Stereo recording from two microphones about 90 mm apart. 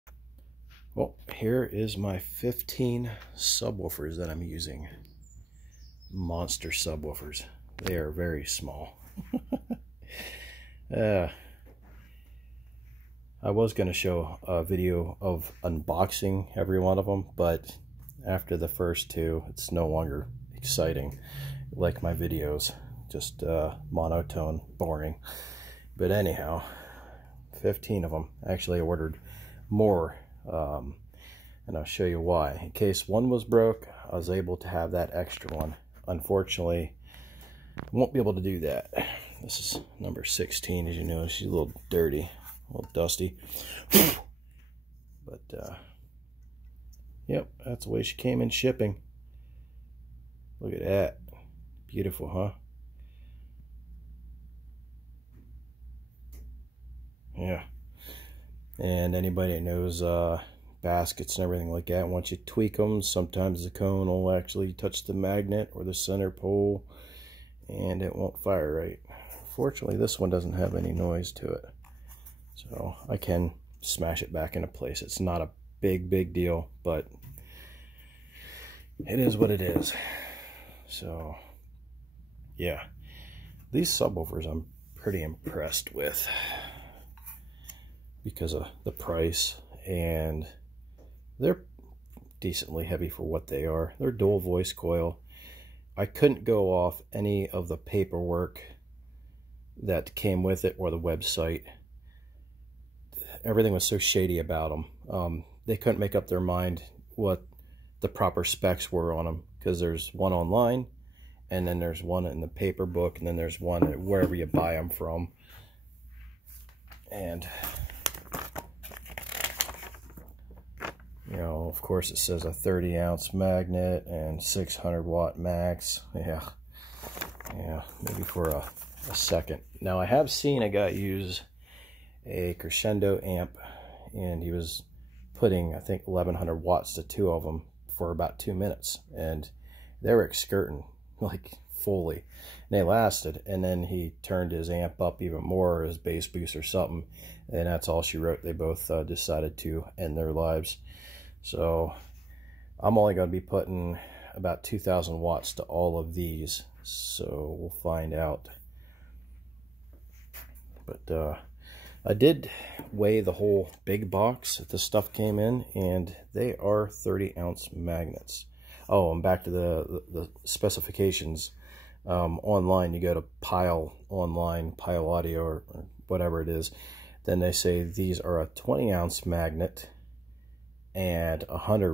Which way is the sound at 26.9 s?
15° right (ahead or behind).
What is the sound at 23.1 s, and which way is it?
Speech, 50° right (ahead or behind).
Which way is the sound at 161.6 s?
35° right (ahead or behind).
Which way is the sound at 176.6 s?
50° right (ahead or behind).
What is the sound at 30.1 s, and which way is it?
Speech, 30° right (ahead or behind).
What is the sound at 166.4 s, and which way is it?
Speech, 25° right (ahead or behind).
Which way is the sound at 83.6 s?
40° right (ahead or behind).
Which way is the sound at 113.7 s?
40° right (ahead or behind).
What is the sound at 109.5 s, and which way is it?
Speech, 45° right (ahead or behind).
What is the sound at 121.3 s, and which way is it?
Speech, 40° right (ahead or behind).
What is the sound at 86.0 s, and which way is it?
Speech, 55° right (ahead or behind).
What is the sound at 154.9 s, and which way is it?
Speech, 60° right (ahead or behind).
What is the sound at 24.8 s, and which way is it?
Speech, 35° right (ahead or behind).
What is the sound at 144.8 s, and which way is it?
Speech, 40° right (ahead or behind).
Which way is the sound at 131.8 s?
20° right (ahead or behind).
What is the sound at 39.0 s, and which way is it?
Speech, 65° right (ahead or behind).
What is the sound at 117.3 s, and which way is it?
Speech, 30° right (ahead or behind).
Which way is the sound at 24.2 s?
65° right (ahead or behind).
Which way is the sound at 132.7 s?
45° right (ahead or behind).